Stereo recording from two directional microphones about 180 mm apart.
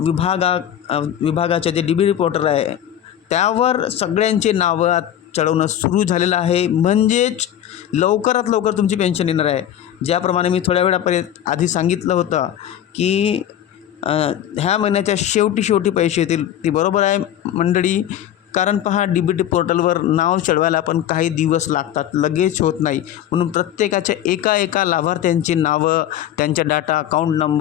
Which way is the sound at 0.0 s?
35° left (ahead or behind).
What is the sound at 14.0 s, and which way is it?
A man's voice, 30° left (ahead or behind).